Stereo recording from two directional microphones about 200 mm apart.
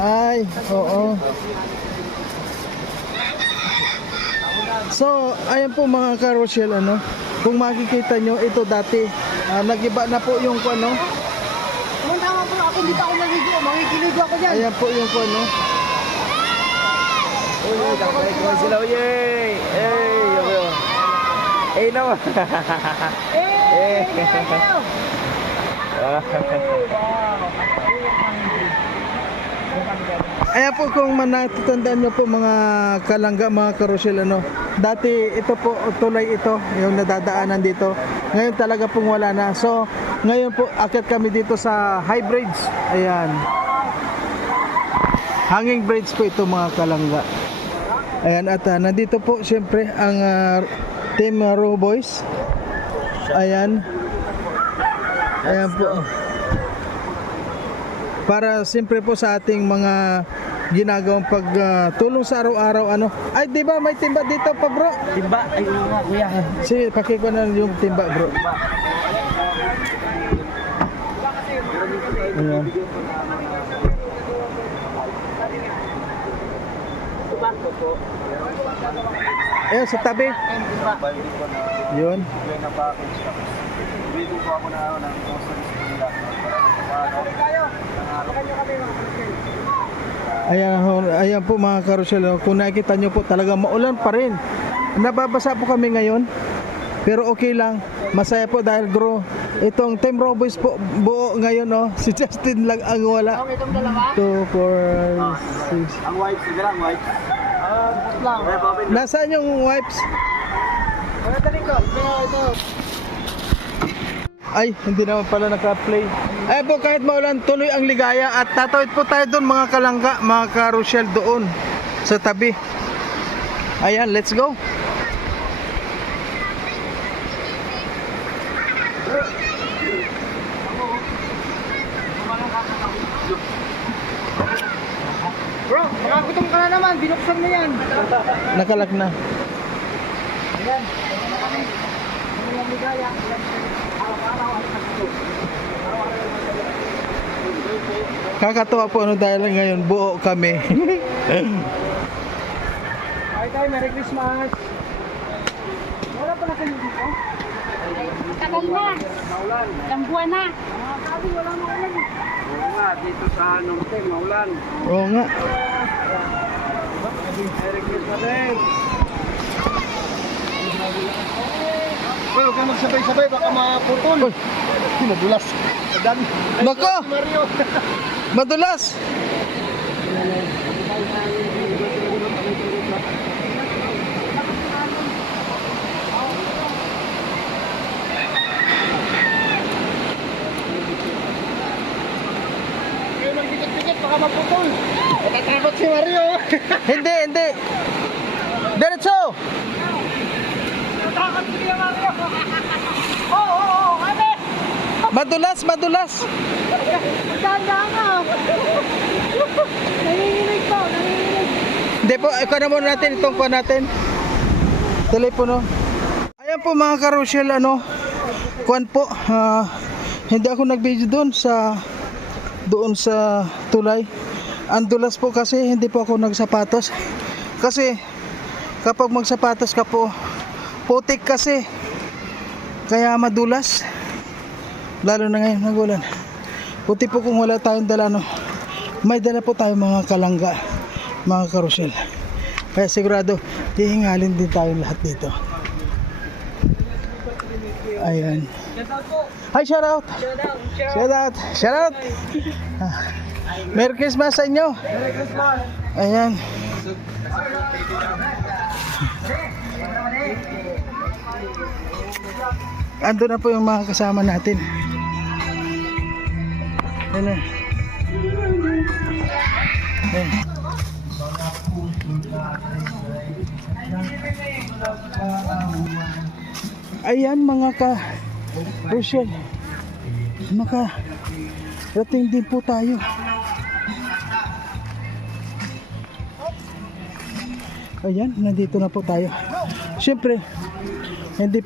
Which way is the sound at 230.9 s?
20° left (ahead or behind).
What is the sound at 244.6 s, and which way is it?
Speech, 30° left (ahead or behind).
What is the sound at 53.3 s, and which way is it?
Speech, 50° left (ahead or behind).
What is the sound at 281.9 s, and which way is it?
Speech, 25° left (ahead or behind).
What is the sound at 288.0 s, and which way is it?
Speech, 30° left (ahead or behind).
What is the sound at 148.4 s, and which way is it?
Speech, 30° left (ahead or behind).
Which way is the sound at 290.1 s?
35° left (ahead or behind).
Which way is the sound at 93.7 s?
30° left (ahead or behind).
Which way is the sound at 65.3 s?
65° left (ahead or behind).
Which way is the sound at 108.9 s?
35° left (ahead or behind).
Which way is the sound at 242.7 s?
25° left (ahead or behind).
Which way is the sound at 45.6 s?
10° left (ahead or behind).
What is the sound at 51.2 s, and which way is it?
Speech, 35° left (ahead or behind).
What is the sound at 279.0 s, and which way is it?
Speech, 5° left (ahead or behind).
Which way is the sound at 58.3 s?
50° left (ahead or behind).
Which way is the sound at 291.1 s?
25° left (ahead or behind).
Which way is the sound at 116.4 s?
50° left (ahead or behind).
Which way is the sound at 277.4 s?
30° left (ahead or behind).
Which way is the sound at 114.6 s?
30° left (ahead or behind).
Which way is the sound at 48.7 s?
55° left (ahead or behind).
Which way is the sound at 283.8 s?
65° left (ahead or behind).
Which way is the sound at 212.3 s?
15° left (ahead or behind).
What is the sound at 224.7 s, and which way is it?
A man's voice, 25° left (ahead or behind).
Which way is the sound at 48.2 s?
40° left (ahead or behind).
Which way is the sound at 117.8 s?
30° left (ahead or behind).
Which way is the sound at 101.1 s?
55° left (ahead or behind).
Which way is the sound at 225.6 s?
35° left (ahead or behind).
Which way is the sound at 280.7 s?
10° left (ahead or behind).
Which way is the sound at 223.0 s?
35° left (ahead or behind).